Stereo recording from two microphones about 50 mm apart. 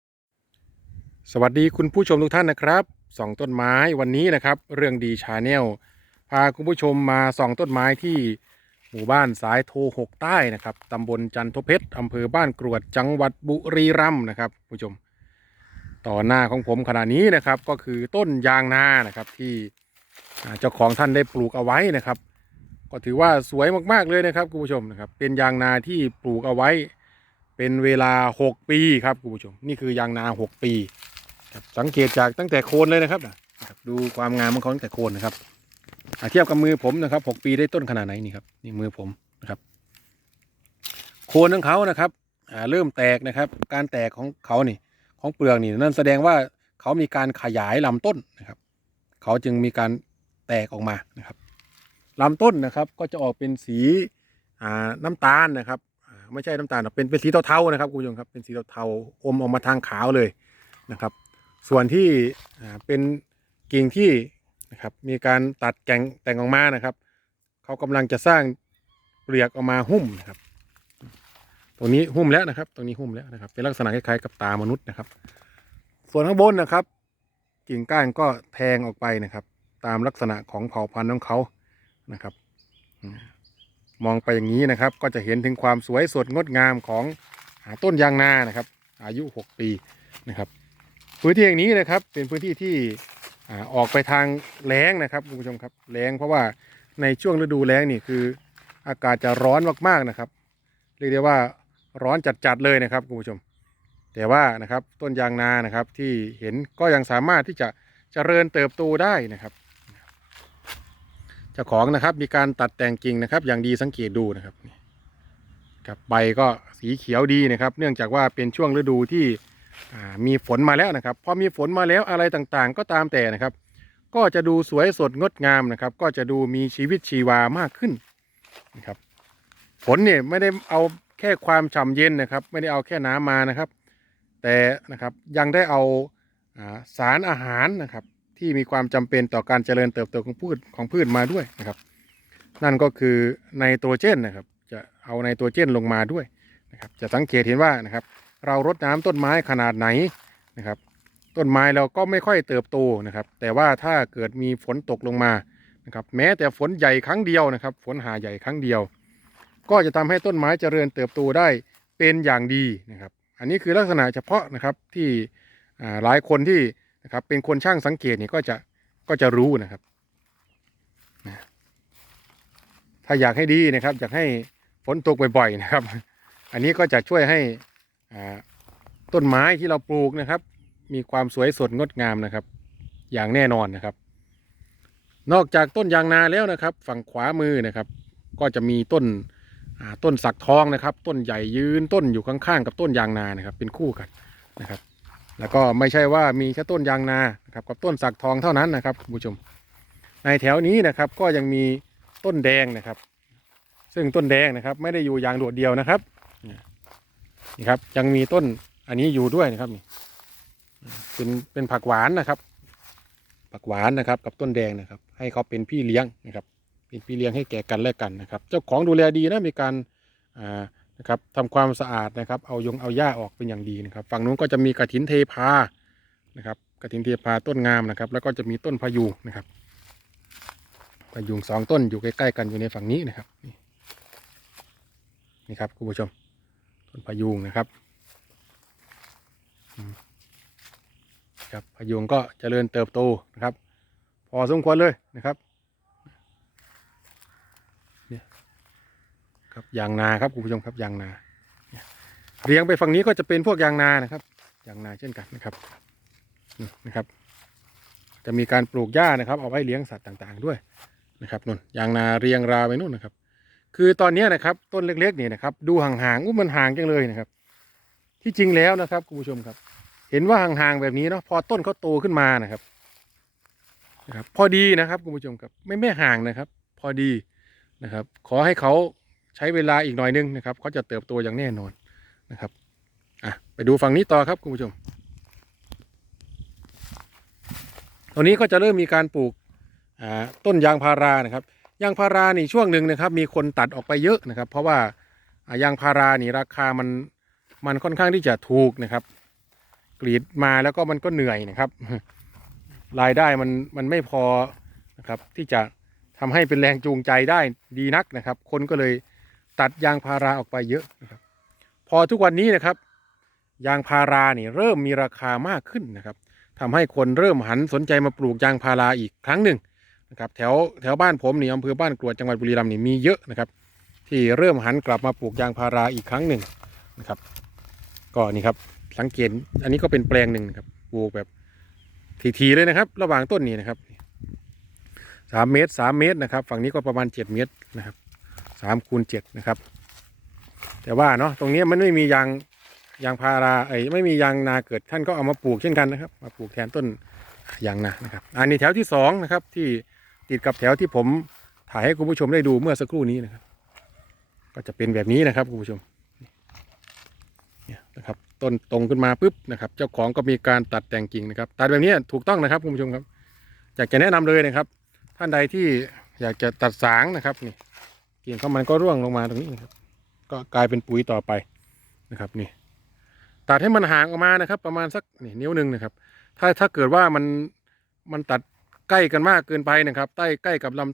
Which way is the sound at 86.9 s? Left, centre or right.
Centre.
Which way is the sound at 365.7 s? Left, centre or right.
Left.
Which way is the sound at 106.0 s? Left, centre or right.
Left.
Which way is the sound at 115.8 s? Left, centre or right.
Centre.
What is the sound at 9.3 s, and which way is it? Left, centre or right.
Speech, left.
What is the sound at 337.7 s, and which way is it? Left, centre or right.
Speech, left.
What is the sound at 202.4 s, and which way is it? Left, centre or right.
Speech, left.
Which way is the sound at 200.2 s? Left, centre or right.
Left.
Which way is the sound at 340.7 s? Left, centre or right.
Left.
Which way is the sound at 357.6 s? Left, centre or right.
Left.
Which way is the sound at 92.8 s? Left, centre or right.
Left.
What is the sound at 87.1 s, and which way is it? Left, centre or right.
Speech, centre.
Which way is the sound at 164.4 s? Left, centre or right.
Left.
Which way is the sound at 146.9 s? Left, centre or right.
Left.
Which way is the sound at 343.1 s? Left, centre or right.
Left.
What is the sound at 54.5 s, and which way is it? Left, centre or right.
Speech, left.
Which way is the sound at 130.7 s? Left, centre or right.
Left.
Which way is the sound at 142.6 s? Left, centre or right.
Left.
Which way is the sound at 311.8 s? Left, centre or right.
Left.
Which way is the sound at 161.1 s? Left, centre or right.
Left.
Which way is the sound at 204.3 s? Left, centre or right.
Left.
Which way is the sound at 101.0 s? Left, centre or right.
Left.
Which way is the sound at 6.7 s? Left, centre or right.
Left.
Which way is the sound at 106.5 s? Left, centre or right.
Left.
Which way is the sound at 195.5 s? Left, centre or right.
Left.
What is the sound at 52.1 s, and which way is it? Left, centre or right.
Speech, left.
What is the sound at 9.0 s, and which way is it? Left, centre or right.
Speech, left.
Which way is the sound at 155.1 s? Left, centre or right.
Left.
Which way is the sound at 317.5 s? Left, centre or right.
Centre.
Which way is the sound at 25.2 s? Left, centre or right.
Left.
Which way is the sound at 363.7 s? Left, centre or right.
Centre.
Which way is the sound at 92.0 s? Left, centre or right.
Left.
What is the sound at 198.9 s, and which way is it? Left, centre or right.
Speech, centre.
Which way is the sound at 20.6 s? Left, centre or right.
Left.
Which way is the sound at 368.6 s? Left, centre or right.
Left.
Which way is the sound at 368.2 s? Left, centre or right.
Left.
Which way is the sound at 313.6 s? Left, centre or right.
Left.